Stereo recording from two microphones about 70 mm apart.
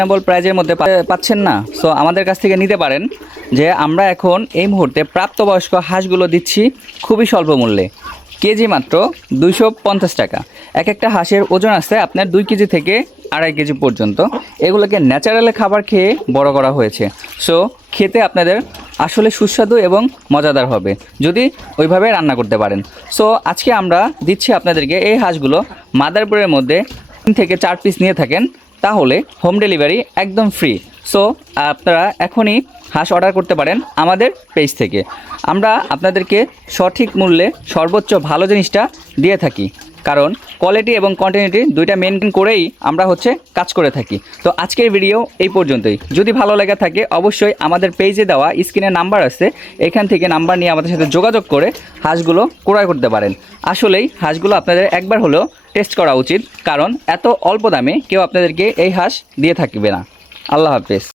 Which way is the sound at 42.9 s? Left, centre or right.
Centre.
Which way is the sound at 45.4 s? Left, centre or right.
Centre.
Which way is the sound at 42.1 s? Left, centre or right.
Centre.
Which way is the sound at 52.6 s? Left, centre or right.
Centre.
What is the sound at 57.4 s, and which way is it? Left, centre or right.
Speech, right.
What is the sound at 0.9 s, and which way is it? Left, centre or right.
Speech, right.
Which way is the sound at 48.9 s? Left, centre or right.
Centre.